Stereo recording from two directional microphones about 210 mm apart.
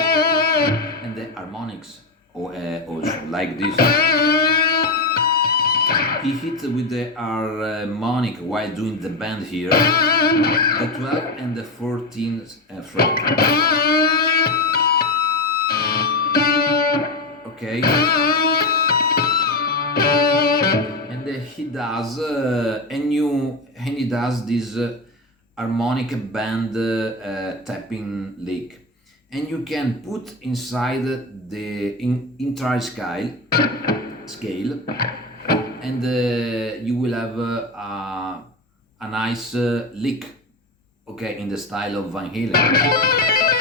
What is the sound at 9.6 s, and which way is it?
Speech, 45° left (ahead or behind).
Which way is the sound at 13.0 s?
45° left (ahead or behind).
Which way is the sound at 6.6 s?
Centre (ahead or behind).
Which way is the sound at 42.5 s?
45° left (ahead or behind).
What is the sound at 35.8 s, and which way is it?
Speech, centre (ahead or behind).